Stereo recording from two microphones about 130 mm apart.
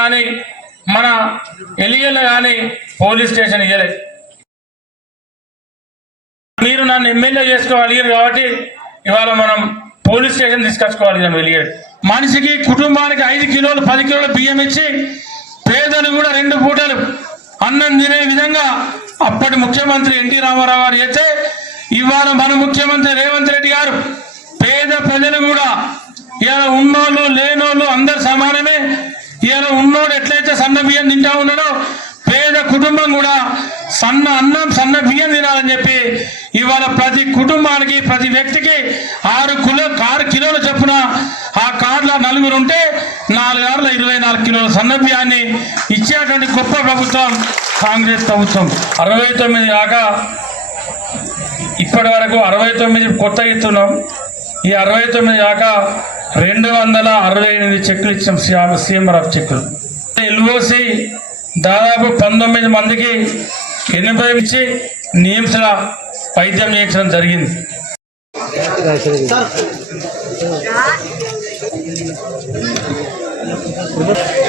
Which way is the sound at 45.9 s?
35° right (ahead or behind).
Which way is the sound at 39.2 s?
35° right (ahead or behind).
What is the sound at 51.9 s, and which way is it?
A man's voice, 35° right (ahead or behind).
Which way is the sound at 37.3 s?
35° right (ahead or behind).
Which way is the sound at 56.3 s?
40° right (ahead or behind).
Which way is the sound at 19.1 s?
35° right (ahead or behind).